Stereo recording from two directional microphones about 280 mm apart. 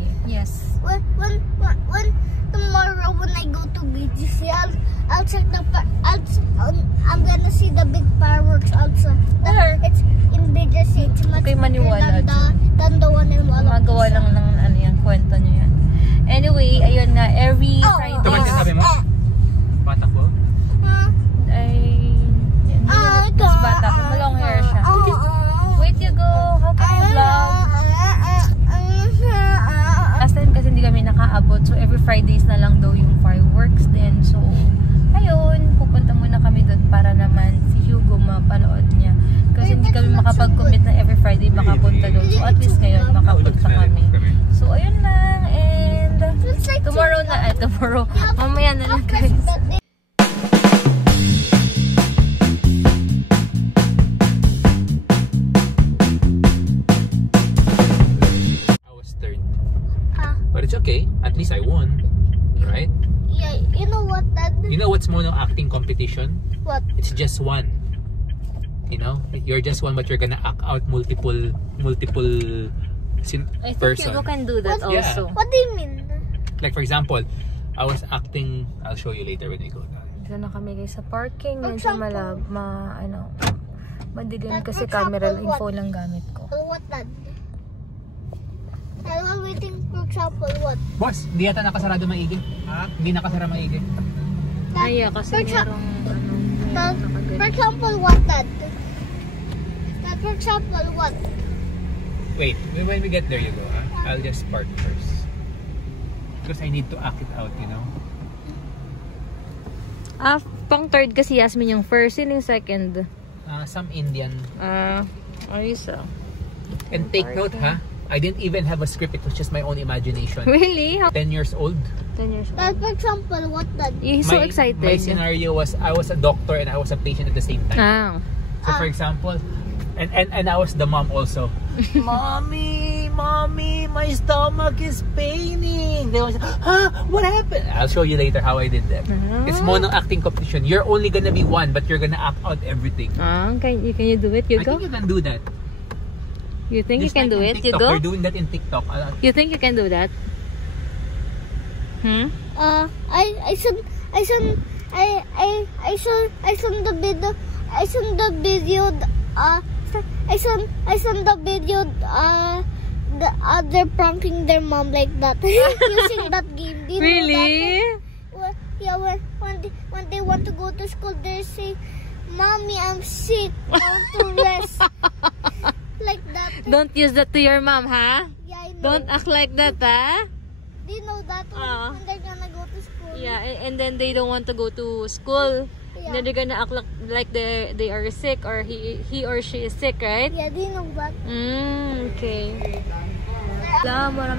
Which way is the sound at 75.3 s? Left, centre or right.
Centre.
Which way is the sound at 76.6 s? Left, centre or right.
Left.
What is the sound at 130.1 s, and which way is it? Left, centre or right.
Speech, centre.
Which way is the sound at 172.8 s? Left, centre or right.
Left.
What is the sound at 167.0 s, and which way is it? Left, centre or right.
Speech, left.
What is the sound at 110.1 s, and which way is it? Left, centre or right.
A woman's voice, left.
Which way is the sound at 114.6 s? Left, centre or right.
Left.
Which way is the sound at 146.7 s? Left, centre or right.
Left.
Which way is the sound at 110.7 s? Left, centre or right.
Left.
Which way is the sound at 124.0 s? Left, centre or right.
Left.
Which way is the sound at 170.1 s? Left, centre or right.
Left.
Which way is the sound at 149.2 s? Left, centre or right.
Left.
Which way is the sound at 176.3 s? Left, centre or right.
Left.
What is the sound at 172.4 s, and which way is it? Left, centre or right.
A child's voice, left.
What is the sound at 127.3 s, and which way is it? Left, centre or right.
A woman's voice, left.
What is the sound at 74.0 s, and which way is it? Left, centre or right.
Speech, centre.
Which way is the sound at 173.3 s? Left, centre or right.
Left.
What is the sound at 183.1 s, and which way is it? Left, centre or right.
Speech, left.